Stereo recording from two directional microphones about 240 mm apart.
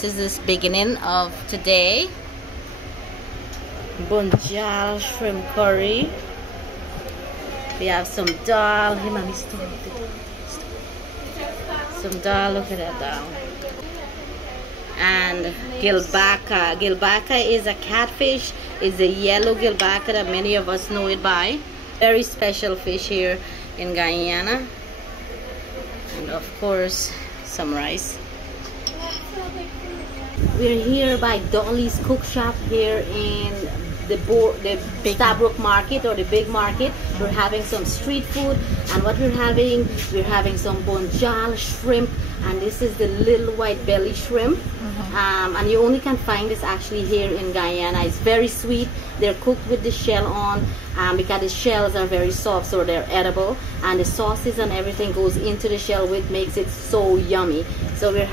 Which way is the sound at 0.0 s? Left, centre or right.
Left.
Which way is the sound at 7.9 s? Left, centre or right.
Centre.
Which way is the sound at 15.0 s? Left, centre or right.
Centre.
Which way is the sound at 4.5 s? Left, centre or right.
Centre.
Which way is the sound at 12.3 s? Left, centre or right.
Centre.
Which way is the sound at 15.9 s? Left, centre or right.
Centre.